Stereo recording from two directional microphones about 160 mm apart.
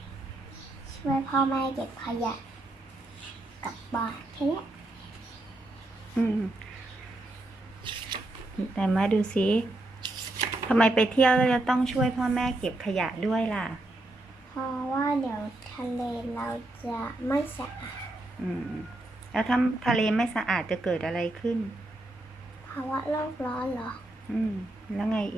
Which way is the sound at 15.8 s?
5° left (ahead or behind).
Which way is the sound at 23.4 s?
10° left (ahead or behind).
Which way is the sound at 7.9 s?
30° right (ahead or behind).